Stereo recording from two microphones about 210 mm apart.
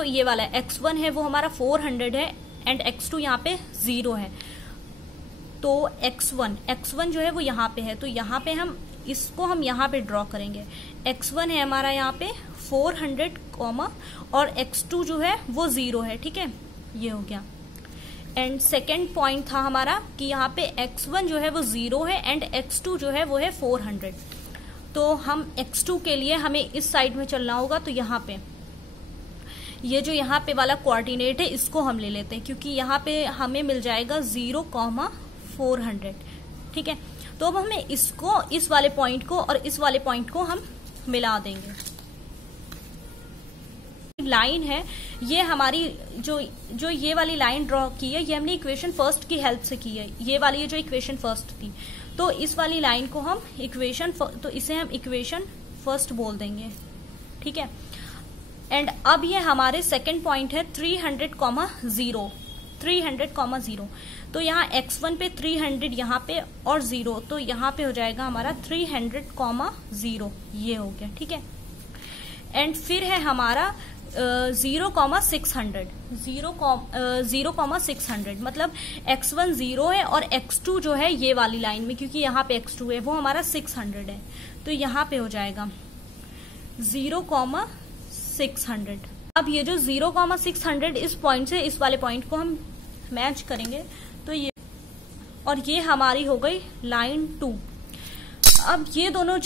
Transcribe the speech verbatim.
तो ये वाला एक्स वन है वो हमारा फोर हंड्रेड है एंड एक्स टू यहाँ पे जीरो है, तो एक्स वन एक्स वन जो है वो यहाँ पे है, तो यहाँ पे हम इसको हम यहाँ पे ड्रॉ करेंगे। एक्स वन है हमारा यहाँ पे फोर हंड्रेड कॉमा और एक्स टू जो है वो जीरो है, ठीक है, ये हो गया। एंड सेकेंड पॉइंट था हमारा कि यहाँ पे एक्स वन जो है वो जीरो है एंड एक्स टू जो है वो है फोर हंड्रेड, तो हम एक्स टू के लिए हमें इस साइड में चलना होगा, तो यहाँ पे ये जो यहाँ पे वाला कोऑर्डिनेट है इसको हम ले लेते हैं, क्योंकि यहाँ पे हमें मिल जाएगा जीरो कॉमा फोर हंड्रेड, ठीक है। तो अब हमें इसको, इस वाले पॉइंट को और इस वाले पॉइंट को हम मिला देंगे। लाइन है ये हमारी, जो जो ये वाली लाइन ड्रॉ की है ये हमने इक्वेशन फर्स्ट की हेल्प से की है, ये वाली जो इक्वेशन फर्स्ट थी, तो इस वाली लाइन को हम इक्वेशन, तो इसे हम इक्वेशन फर्स्ट बोल देंगे, ठीक है। एंड अब ये हमारे सेकंड पॉइंट है three hundred comma zero, three hundred comma zero, तो यहाँ एक्स वन पे थ्री हंड्रेड यहाँ पे और जीरो, तो यहाँ पे हो जाएगा हमारा थ्री हंड्रेड कॉमा जीरो, ये हो गया, ठीक है। एंड फिर है हमारा zero comma six hundred, zero zero comma six hundred, मतलब एक्स वन जीरो है और एक्स टू जो है ये वाली लाइन में, क्योंकि यहाँ पे एक्स टू है वो हमारा सिक्स हंड्रेड है, तो यहाँ पे हो जाएगा जीरो कॉमा सिक्स हंड्रेड। अब ये जो जीरो कॉमा सिक्स हंड्रेड इस पॉइंट से इस वाले पॉइंट को हम मैच करेंगे, तो ये, और ये हमारी हो गई लाइन टू। अब ये दोनों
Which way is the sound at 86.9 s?
Centre (ahead or behind).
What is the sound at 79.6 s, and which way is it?
A woman's voice, centre (ahead or behind).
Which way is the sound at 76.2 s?
20° left (ahead or behind).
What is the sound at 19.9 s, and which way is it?
A woman's voice, centre (ahead or behind).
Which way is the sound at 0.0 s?
Centre (ahead or behind).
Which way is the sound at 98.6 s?
5° left (ahead or behind).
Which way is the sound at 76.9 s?
5° left (ahead or behind).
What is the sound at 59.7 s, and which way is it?
A woman's voice, 5° left (ahead or behind).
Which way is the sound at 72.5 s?
5° left (ahead or behind).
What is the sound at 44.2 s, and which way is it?
A woman's voice, 5° left (ahead or behind).